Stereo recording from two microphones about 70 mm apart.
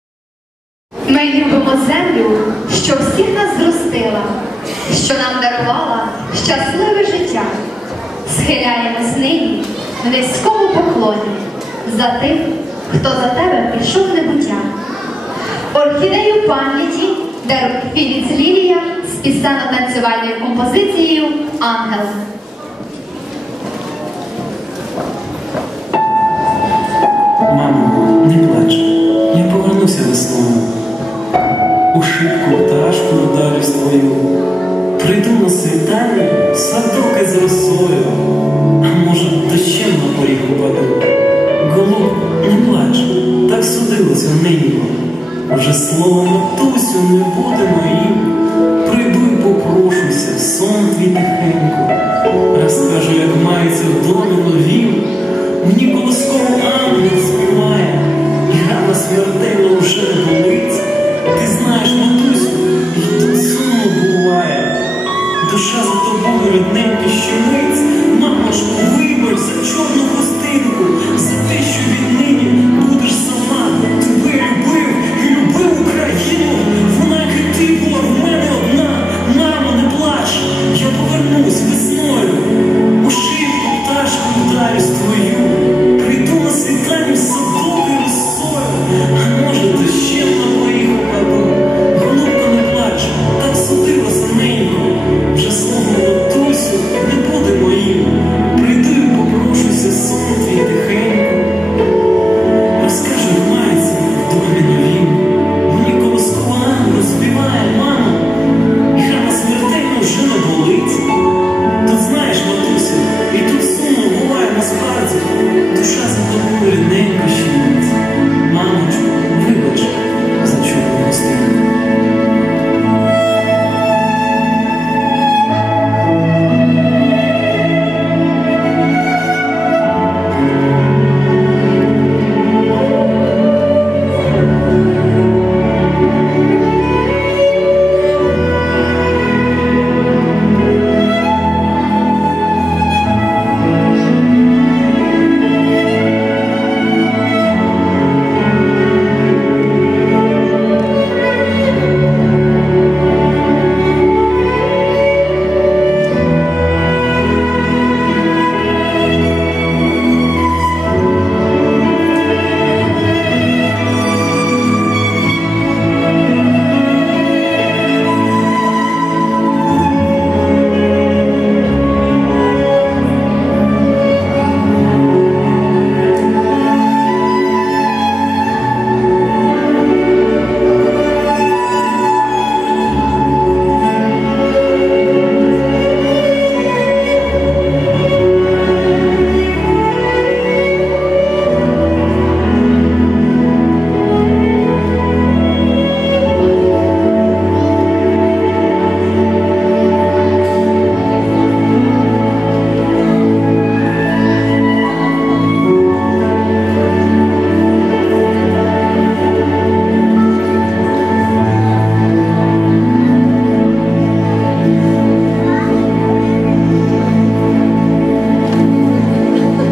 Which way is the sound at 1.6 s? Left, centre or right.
Centre.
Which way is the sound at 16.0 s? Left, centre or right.
Centre.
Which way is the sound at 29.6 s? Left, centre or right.
Centre.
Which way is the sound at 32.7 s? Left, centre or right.
Centre.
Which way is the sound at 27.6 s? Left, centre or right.
Centre.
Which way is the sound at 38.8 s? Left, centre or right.
Centre.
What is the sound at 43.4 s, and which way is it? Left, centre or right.
Music, centre.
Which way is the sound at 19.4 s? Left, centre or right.
Centre.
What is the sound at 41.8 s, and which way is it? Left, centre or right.
Speech, centre.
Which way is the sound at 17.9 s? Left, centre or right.
Left.